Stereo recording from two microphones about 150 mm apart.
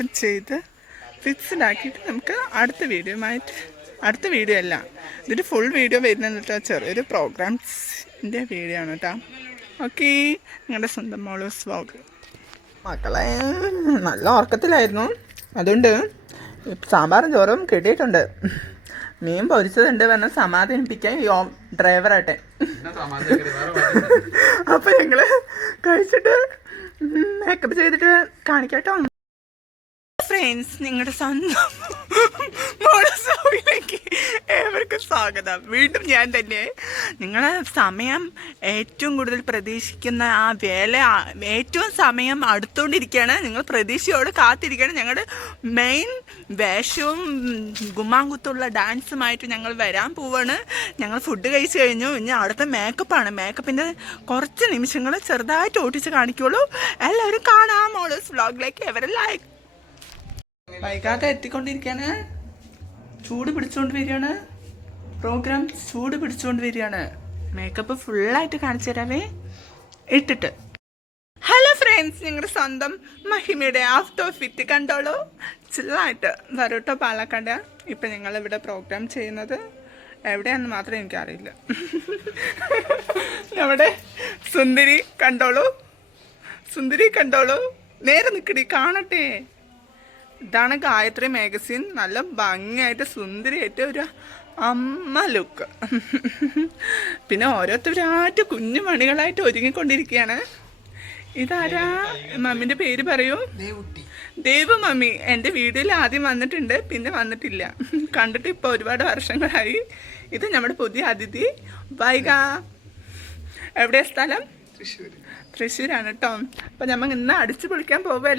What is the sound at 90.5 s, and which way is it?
A woman's voice, 20° right (ahead or behind).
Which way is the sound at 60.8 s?
Centre (ahead or behind).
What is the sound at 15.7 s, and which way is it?
Speech, 65° left (ahead or behind).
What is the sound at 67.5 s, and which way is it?
A woman's voice, 10° right (ahead or behind).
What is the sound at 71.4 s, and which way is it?
A woman's voice, 10° right (ahead or behind).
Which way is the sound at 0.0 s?
10° right (ahead or behind).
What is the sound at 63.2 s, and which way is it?
Speech, 10° left (ahead or behind).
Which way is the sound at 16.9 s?
15° left (ahead or behind).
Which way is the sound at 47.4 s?
Centre (ahead or behind).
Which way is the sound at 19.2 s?
25° left (ahead or behind).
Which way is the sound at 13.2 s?
20° left (ahead or behind).